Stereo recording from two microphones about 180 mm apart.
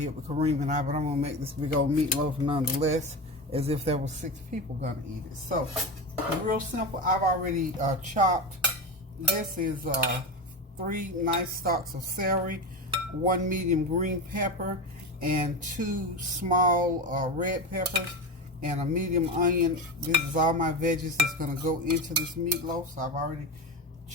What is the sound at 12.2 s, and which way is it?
Speech, 50° right (ahead or behind).